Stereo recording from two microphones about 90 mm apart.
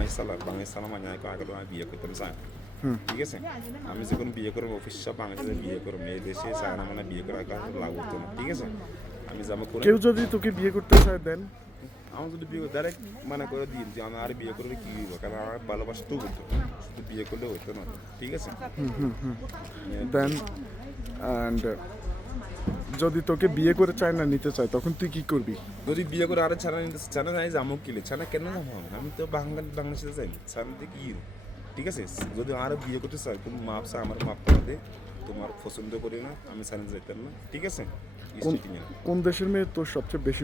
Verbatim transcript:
বাংলাদেশ সালাম আনি আগে তো আমি বিয়ে করতে চাই ঠিক আছে আমি যখন বিয়ে করবো অফিসটা বাংলাদেশে বিয়ে করবো এই দেশে চায় না মানে বিয়ে করার কারণে লাভ হতো না ঠিক আছে আমি জামা করে কেউ যদি তোকে বিয়ে করতে চায় দেন আমার যদি বিয়ে ডাইরেক্ট মানে করে দিন যে আমি আর বিয়ে করলে কী হইব কারণ আমার ভালোবাসতেও হতো শুধু বিয়ে করলে হতো না ঠিক আছে দেন অ্যান্ড যদি তোকে বিয়ে করে চায় না নিতে চায় তখন তুই কি করবি যদি বিয়ে করে আরে ছানা নিতে ছানা নাই যাবো কিলে ছানা কেন যাবো আমি তো বাঙালি বাংলাদেশে যাই ছানাতে কি ঠিক আছে যদি আরও বিয়ে করতে চাই তুমি মাপসা আমার মাপ করে দে তোমার পছন্দ করি না আমি ছানা যাইতাম না ঠিক আছে কোন দেশের মেয়ে তোর সবচেয়ে বেশি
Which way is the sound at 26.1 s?
55° left (ahead or behind).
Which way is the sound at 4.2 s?
45° left (ahead or behind).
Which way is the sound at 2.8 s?
20° left (ahead or behind).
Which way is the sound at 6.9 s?
50° left (ahead or behind).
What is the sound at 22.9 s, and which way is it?
Speech, 20° left (ahead or behind).